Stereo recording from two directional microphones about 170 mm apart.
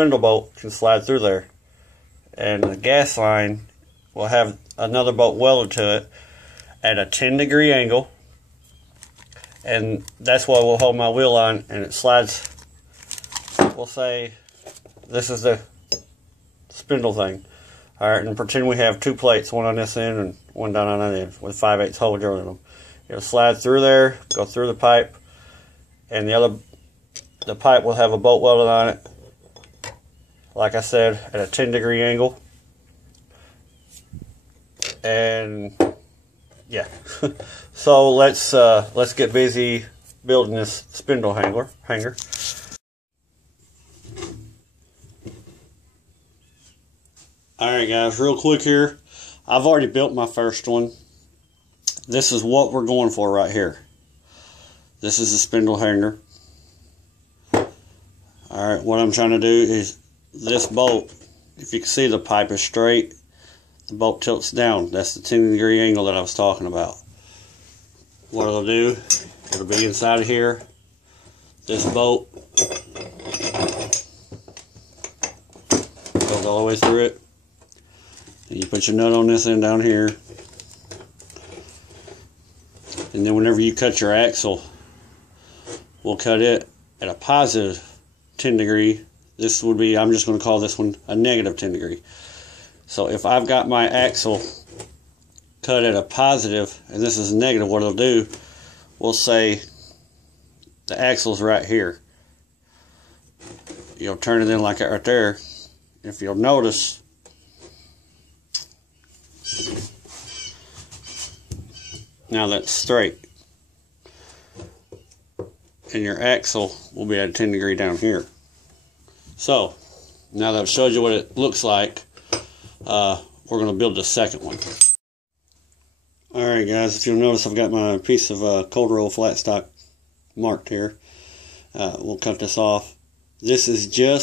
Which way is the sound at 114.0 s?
5° left (ahead or behind).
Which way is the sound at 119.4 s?
25° left (ahead or behind).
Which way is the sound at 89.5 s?
25° left (ahead or behind).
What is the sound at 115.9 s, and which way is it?
Speech, centre (ahead or behind).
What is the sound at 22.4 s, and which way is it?
Speech, 15° right (ahead or behind).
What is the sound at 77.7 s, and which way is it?
Speech, 20° left (ahead or behind).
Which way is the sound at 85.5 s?
20° left (ahead or behind).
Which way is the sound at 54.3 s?
20° left (ahead or behind).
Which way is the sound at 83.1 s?
25° left (ahead or behind).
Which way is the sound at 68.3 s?
35° left (ahead or behind).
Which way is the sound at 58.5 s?
20° left (ahead or behind).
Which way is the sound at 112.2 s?
10° left (ahead or behind).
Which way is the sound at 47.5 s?
40° left (ahead or behind).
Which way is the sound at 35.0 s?
20° right (ahead or behind).